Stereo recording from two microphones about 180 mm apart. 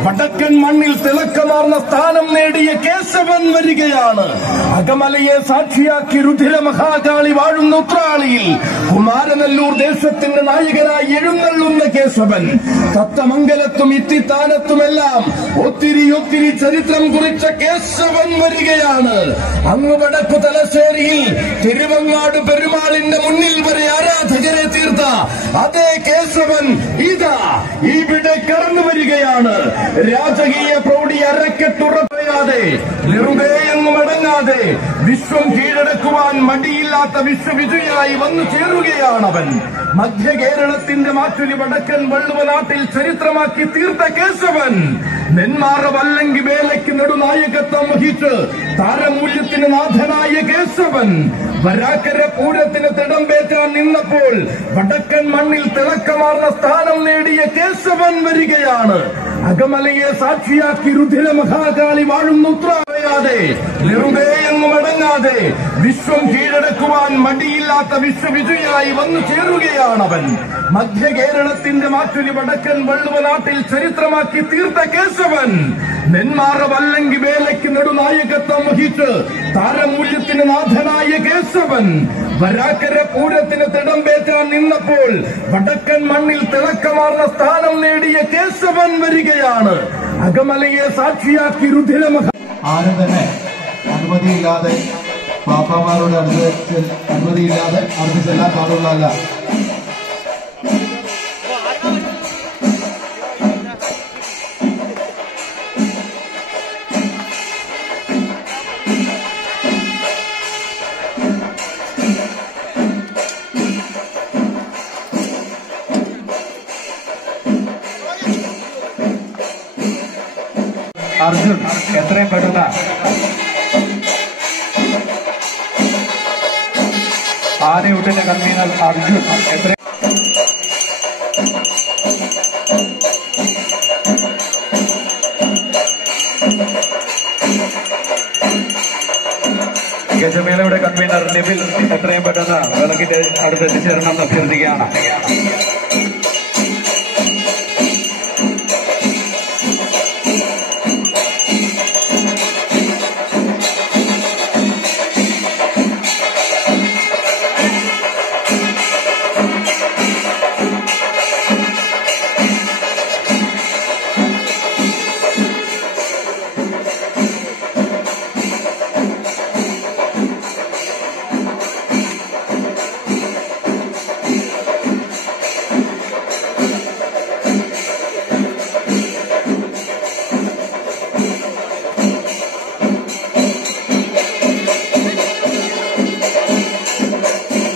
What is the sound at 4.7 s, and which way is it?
Speech, 25° left (ahead or behind).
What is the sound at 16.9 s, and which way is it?
A man's voice, 60° right (ahead or behind).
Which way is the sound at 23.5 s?
60° right (ahead or behind).